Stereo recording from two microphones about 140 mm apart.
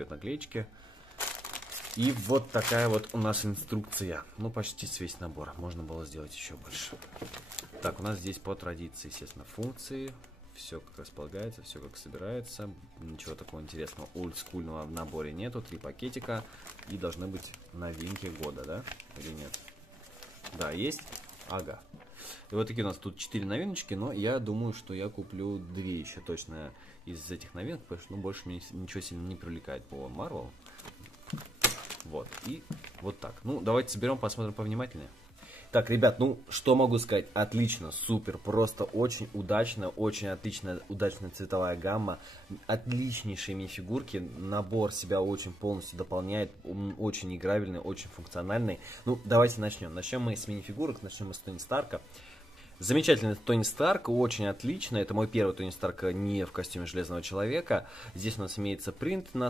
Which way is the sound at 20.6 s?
15° right (ahead or behind).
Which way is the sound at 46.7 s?
Centre (ahead or behind).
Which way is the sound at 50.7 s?
25° right (ahead or behind).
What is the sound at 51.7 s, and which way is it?
Speech, 15° right (ahead or behind).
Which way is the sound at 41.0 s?
20° right (ahead or behind).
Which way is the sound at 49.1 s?
20° right (ahead or behind).